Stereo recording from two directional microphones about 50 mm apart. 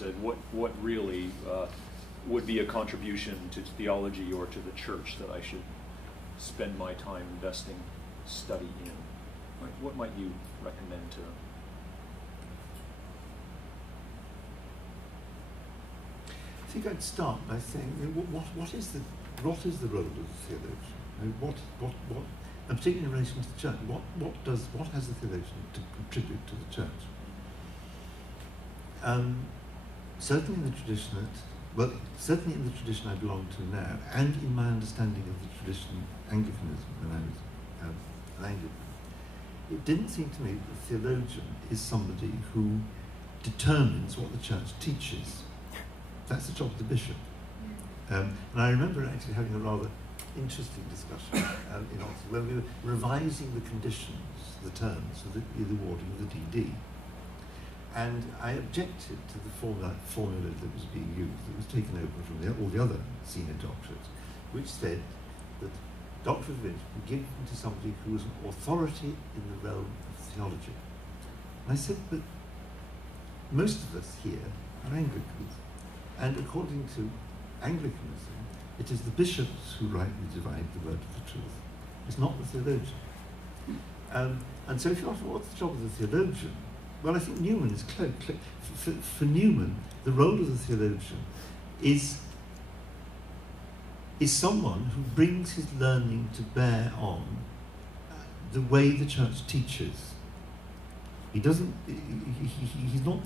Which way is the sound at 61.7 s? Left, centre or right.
Centre.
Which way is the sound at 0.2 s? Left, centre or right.
Centre.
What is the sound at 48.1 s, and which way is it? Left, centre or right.
A man's voice, centre.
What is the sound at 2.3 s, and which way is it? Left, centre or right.
Speech, centre.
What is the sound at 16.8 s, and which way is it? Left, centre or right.
Speech, centre.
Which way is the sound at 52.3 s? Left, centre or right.
Centre.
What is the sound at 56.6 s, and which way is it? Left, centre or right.
A man's voice, centre.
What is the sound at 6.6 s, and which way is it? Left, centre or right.
Speech, centre.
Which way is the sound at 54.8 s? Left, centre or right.
Centre.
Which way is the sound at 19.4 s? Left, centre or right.
Centre.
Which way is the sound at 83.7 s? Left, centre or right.
Centre.